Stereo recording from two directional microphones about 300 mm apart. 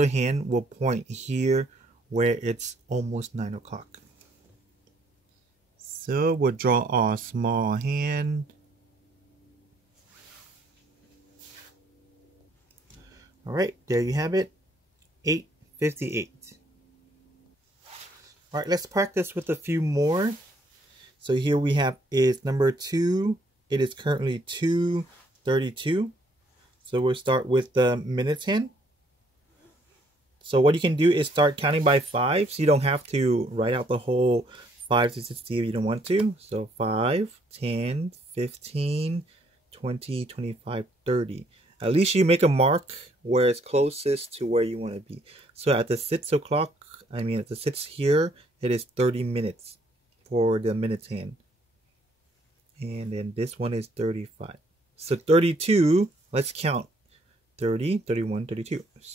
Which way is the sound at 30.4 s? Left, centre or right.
Centre.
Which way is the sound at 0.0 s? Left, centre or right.
Right.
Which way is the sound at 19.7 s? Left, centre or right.
Centre.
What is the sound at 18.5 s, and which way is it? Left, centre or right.
Speech, centre.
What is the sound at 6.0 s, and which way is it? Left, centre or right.
Speech, right.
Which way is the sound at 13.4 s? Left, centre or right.
Centre.